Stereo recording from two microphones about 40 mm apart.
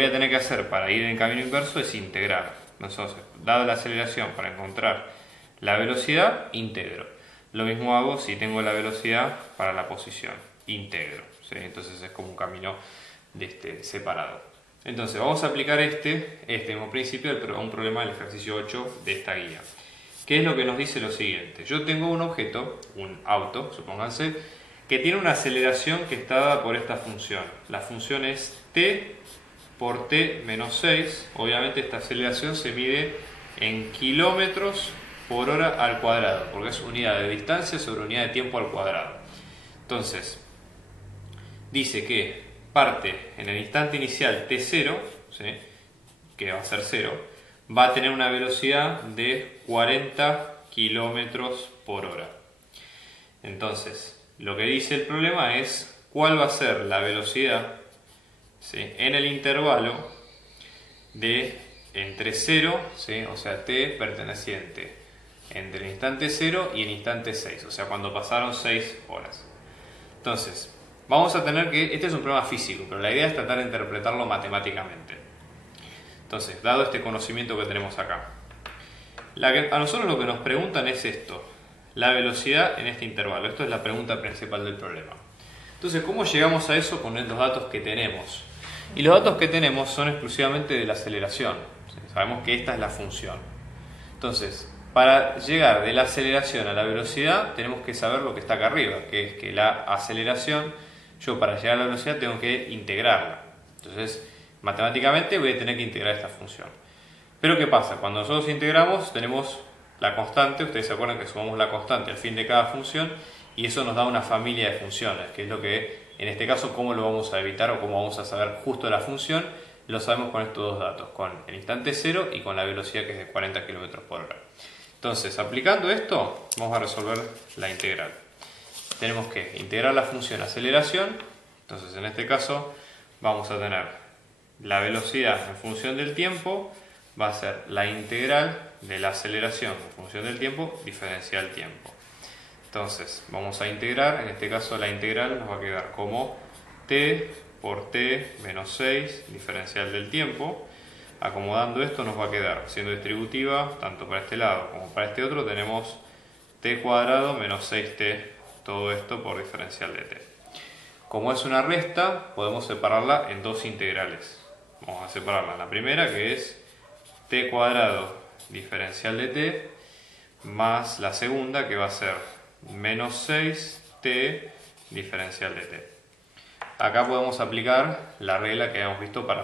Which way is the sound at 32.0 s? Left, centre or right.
Centre.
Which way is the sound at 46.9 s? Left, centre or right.
Centre.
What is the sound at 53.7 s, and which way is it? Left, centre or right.
Speech, right.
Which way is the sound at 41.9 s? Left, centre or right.
Centre.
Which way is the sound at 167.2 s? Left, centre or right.
Centre.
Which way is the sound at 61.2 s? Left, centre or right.
Centre.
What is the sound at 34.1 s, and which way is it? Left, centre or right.
Speech, centre.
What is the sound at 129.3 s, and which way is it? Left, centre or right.
Speech, centre.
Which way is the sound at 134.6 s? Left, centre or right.
Centre.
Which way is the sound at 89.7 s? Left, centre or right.
Centre.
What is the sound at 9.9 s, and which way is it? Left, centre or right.
Speech, right.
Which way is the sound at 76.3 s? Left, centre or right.
Centre.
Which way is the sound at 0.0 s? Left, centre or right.
Centre.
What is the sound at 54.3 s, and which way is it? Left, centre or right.
Speech, centre.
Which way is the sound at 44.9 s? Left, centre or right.
Centre.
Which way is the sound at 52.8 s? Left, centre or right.
Centre.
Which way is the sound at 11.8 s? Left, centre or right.
Right.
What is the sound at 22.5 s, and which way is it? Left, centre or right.
Speech, centre.